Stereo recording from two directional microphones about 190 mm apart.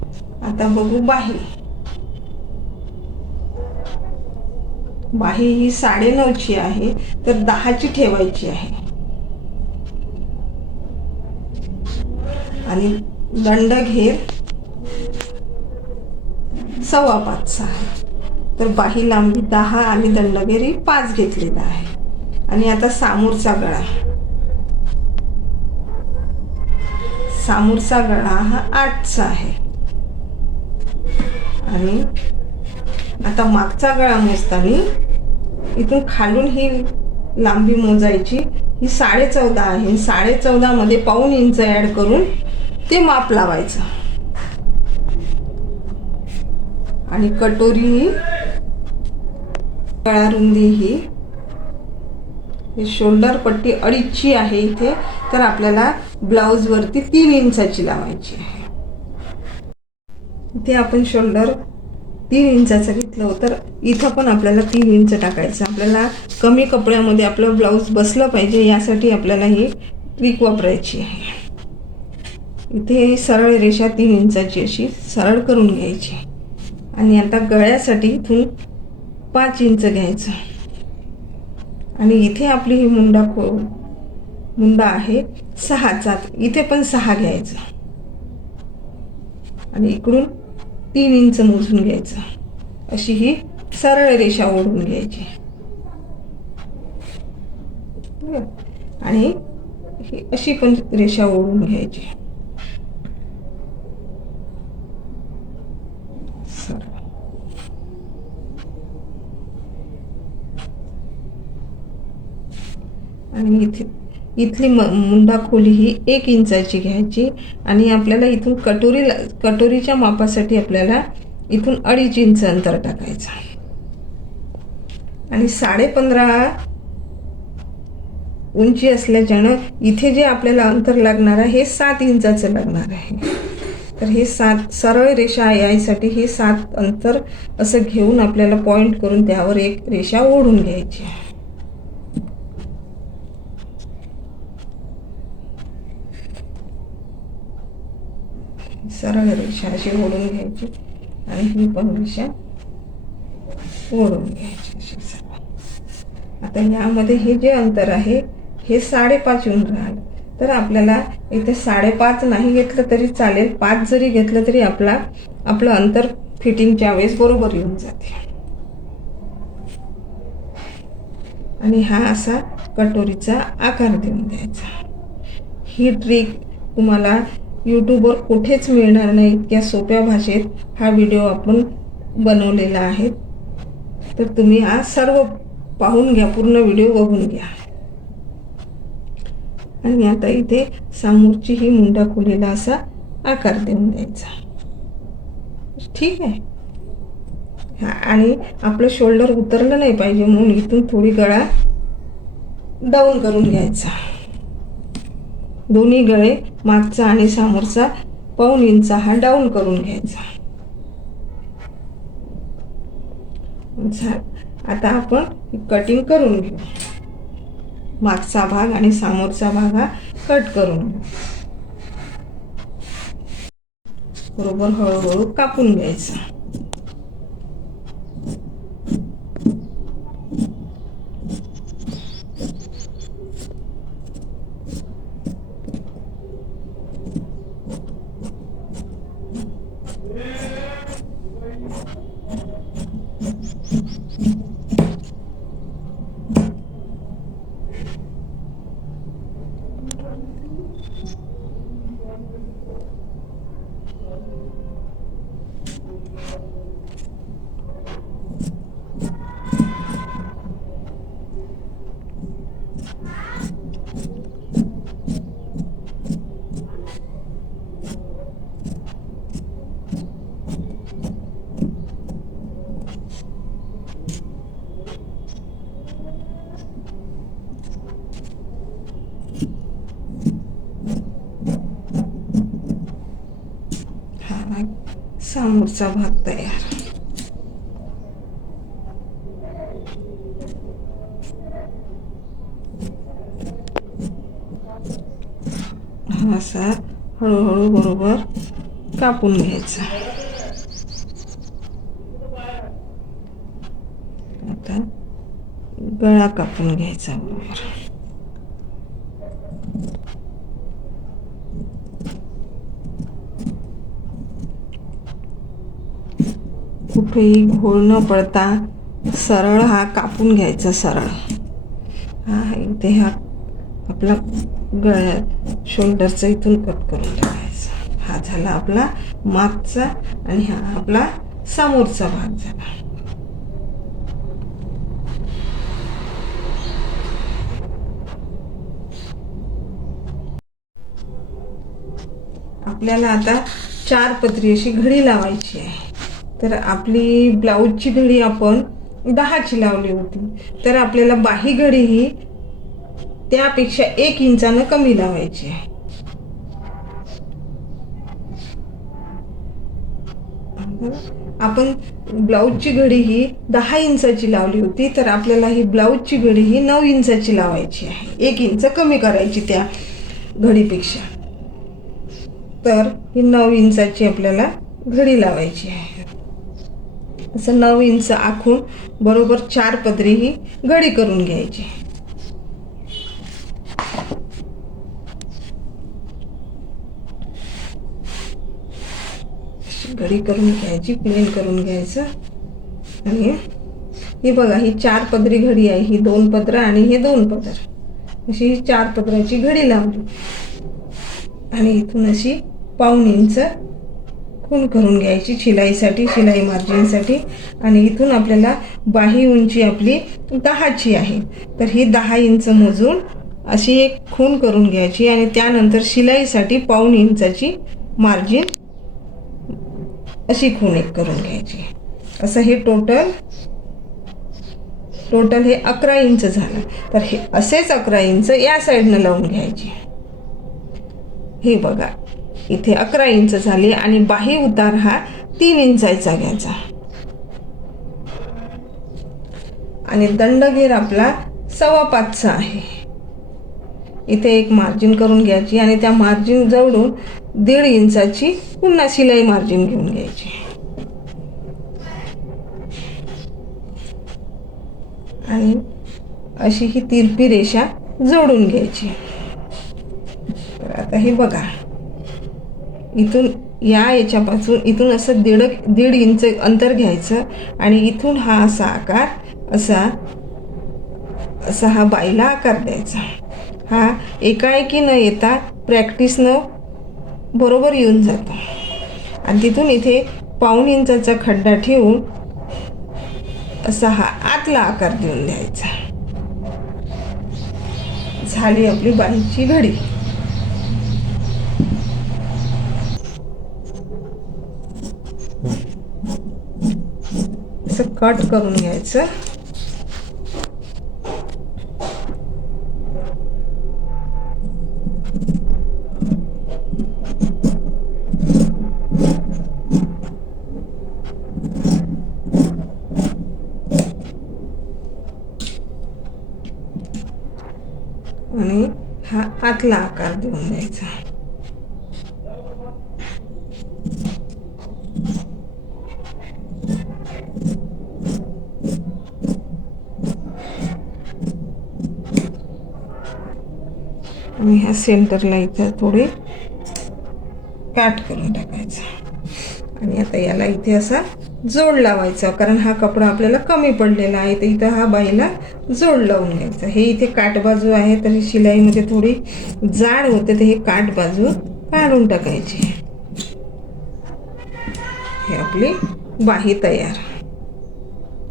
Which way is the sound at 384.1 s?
5° left (ahead or behind).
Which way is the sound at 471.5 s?
45° left (ahead or behind).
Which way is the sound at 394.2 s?
55° left (ahead or behind).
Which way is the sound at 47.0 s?
25° left (ahead or behind).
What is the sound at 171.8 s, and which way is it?
A woman's voice, 45° left (ahead or behind).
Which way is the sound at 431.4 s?
45° left (ahead or behind).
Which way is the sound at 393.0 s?
45° left (ahead or behind).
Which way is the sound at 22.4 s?
30° left (ahead or behind).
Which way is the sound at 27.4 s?
30° left (ahead or behind).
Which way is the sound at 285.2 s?
50° left (ahead or behind).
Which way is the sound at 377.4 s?
55° left (ahead or behind).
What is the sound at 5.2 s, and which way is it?
A woman's voice, 35° left (ahead or behind).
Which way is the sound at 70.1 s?
35° left (ahead or behind).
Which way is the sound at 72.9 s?
40° left (ahead or behind).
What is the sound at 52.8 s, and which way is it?
A woman's voice, 30° left (ahead or behind).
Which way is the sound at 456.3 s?
55° left (ahead or behind).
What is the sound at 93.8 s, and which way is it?
Speech, 45° left (ahead or behind).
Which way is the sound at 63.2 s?
40° left (ahead or behind).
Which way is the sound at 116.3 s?
40° left (ahead or behind).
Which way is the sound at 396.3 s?
55° left (ahead or behind).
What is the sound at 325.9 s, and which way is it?
Speech, 45° left (ahead or behind).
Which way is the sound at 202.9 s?
30° left (ahead or behind).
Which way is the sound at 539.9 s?
55° left (ahead or behind).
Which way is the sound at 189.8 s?
40° left (ahead or behind).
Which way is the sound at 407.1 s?
50° left (ahead or behind).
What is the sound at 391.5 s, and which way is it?
Speech, 55° left (ahead or behind).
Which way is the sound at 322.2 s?
45° left (ahead or behind).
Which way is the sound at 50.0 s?
30° left (ahead or behind).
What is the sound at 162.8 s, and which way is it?
A woman's voice, 45° left (ahead or behind).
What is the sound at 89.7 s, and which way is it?
A woman's voice, 45° left (ahead or behind).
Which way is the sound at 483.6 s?
40° left (ahead or behind).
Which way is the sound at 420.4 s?
40° left (ahead or behind).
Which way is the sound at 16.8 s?
30° left (ahead or behind).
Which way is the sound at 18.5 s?
25° left (ahead or behind).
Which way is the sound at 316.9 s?
25° left (ahead or behind).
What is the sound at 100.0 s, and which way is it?
A woman's voice, 40° left (ahead or behind).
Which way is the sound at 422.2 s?
50° left (ahead or behind).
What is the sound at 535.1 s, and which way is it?
A woman's voice, 40° left (ahead or behind).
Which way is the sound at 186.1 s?
40° left (ahead or behind).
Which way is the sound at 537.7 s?
40° left (ahead or behind).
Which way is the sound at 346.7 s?
45° left (ahead or behind).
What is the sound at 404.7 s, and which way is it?
A woman's voice, 55° left (ahead or behind).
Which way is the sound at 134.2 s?
50° left (ahead or behind).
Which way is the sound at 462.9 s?
45° left (ahead or behind).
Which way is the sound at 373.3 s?
50° left (ahead or behind).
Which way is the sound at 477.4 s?
45° left (ahead or behind).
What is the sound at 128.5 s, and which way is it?
A woman's voice, 50° left (ahead or behind).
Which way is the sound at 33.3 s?
35° left (ahead or behind).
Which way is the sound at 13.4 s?
35° left (ahead or behind).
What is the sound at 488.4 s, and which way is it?
A woman's voice, 40° left (ahead or behind).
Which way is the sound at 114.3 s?
45° left (ahead or behind).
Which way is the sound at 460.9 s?
45° left (ahead or behind).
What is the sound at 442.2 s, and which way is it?
A woman's voice, 50° left (ahead or behind).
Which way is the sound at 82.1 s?
45° left (ahead or behind).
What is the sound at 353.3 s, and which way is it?
A woman's voice, 50° left (ahead or behind).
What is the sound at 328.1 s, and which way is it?
Speech, 45° left (ahead or behind).